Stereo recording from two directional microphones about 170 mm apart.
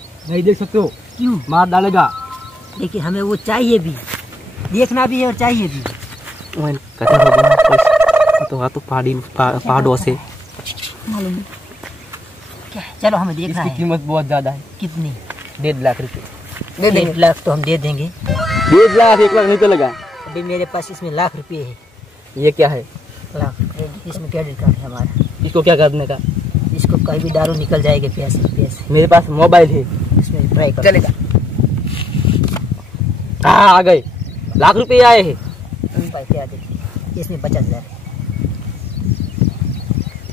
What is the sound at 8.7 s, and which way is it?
Speech, 10° left (ahead or behind).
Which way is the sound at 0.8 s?
Centre (ahead or behind).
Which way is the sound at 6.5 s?
10° right (ahead or behind).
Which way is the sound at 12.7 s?
Centre (ahead or behind).